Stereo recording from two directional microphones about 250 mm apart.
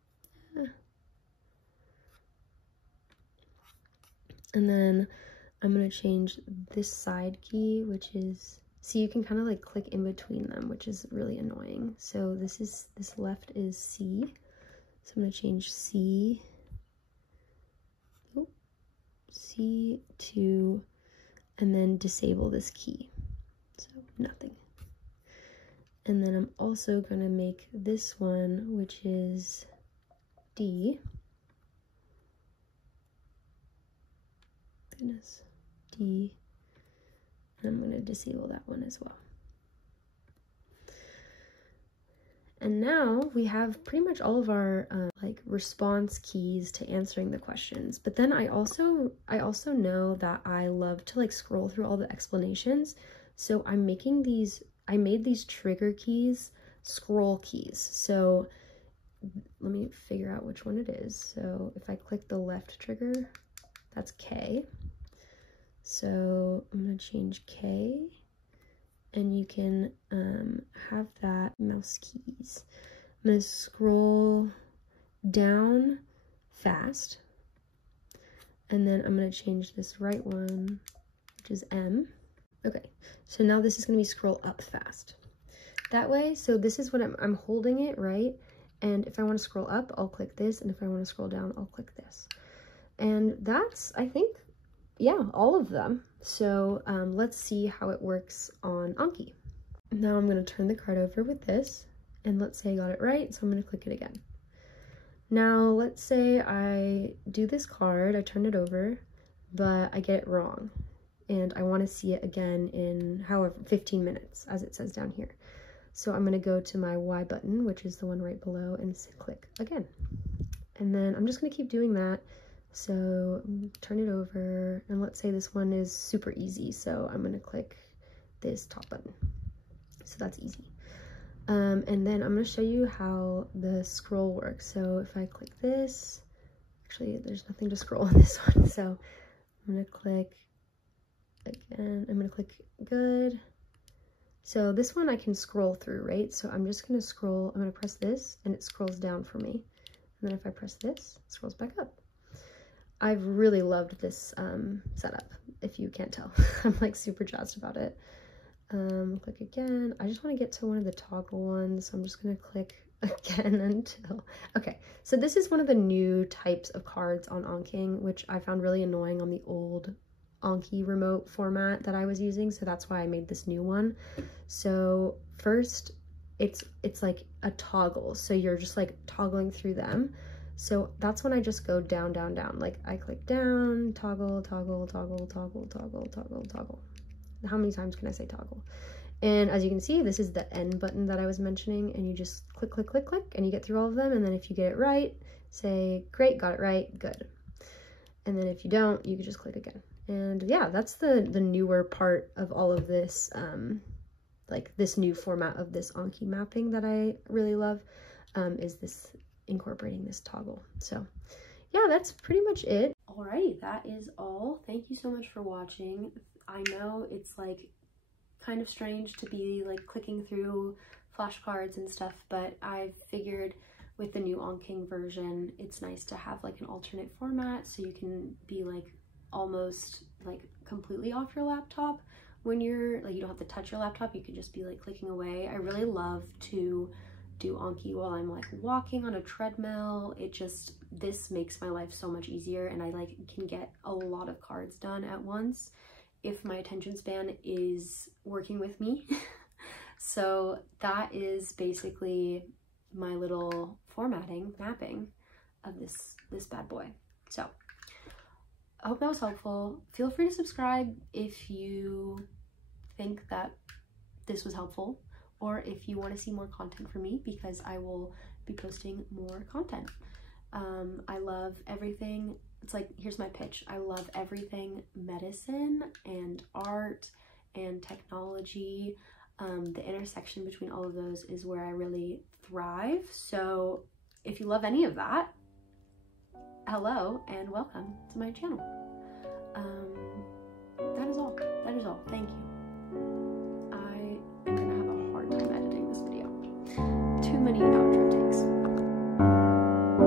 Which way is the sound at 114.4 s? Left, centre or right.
Centre.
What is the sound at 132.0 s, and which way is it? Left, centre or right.
Speech, centre.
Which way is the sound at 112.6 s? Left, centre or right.
Left.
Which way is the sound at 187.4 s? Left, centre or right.
Centre.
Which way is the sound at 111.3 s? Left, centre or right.
Centre.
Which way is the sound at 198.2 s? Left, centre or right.
Centre.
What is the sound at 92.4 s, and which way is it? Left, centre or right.
A woman's voice, centre.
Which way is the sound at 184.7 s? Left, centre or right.
Centre.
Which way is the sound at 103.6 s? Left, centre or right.
Left.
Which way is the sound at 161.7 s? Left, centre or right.
Centre.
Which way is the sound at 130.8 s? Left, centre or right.
Centre.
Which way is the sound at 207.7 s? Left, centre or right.
Centre.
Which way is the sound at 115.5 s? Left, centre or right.
Centre.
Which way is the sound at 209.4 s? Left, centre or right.
Centre.